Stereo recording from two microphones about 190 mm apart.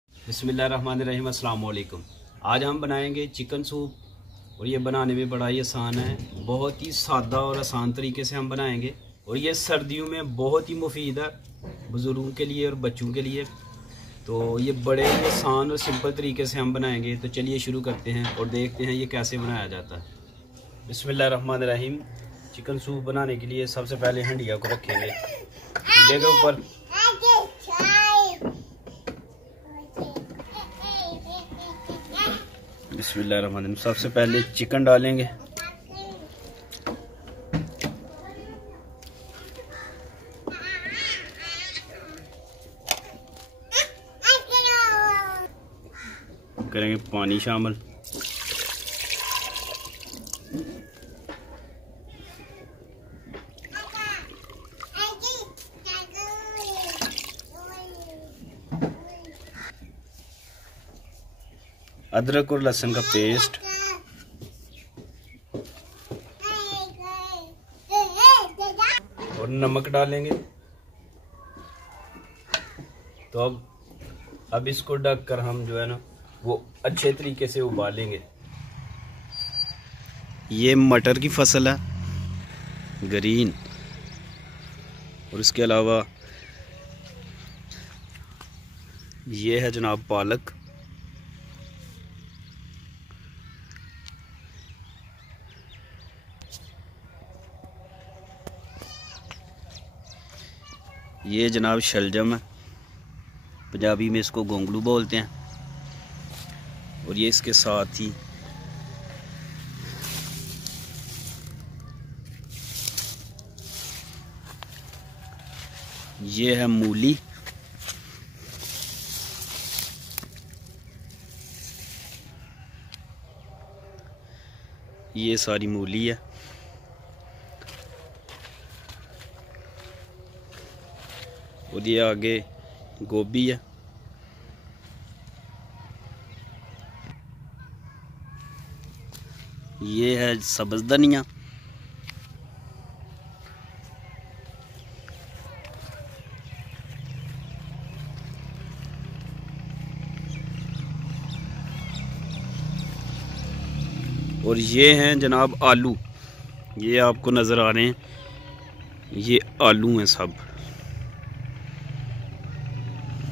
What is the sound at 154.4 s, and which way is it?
Speech, 10° right (ahead or behind).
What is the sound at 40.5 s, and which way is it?
Music, 65° right (ahead or behind).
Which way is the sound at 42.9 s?
35° right (ahead or behind).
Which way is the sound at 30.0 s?
60° right (ahead or behind).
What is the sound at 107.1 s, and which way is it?
Speech, 10° right (ahead or behind).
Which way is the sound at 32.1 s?
60° right (ahead or behind).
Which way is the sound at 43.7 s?
60° right (ahead or behind).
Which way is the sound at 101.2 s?
5° right (ahead or behind).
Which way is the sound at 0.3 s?
Centre (ahead or behind).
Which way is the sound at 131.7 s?
5° right (ahead or behind).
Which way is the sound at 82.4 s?
65° right (ahead or behind).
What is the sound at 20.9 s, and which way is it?
Speech, centre (ahead or behind).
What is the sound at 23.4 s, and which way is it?
Speech, centre (ahead or behind).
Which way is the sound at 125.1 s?
5° right (ahead or behind).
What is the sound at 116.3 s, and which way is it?
Speech, 10° right (ahead or behind).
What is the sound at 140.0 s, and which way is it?
Speech, centre (ahead or behind).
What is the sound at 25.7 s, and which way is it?
A child's voice, 45° right (ahead or behind).